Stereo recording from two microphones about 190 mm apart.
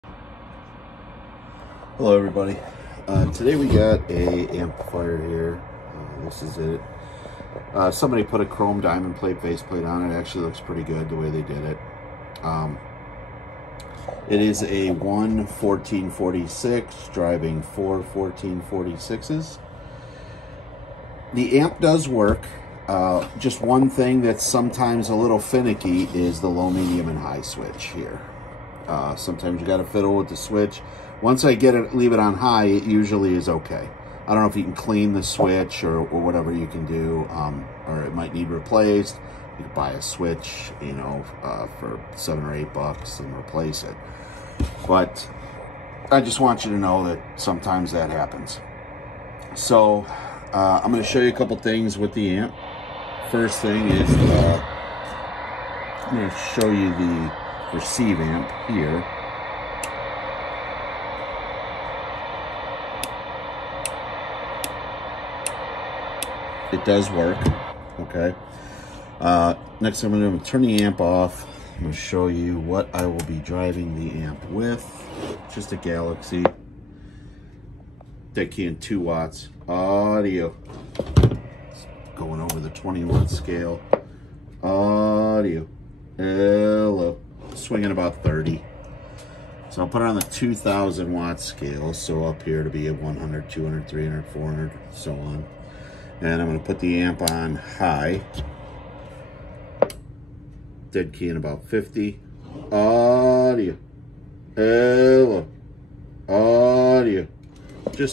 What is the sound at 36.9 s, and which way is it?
Speech, 65° left (ahead or behind).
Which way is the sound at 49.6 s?
65° right (ahead or behind).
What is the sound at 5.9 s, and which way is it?
Speech, 35° right (ahead or behind).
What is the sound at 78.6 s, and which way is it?
Speech, centre (ahead or behind).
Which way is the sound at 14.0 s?
Centre (ahead or behind).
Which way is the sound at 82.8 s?
Centre (ahead or behind).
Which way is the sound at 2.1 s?
Centre (ahead or behind).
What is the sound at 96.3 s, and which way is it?
Speech, centre (ahead or behind).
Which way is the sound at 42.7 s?
5° right (ahead or behind).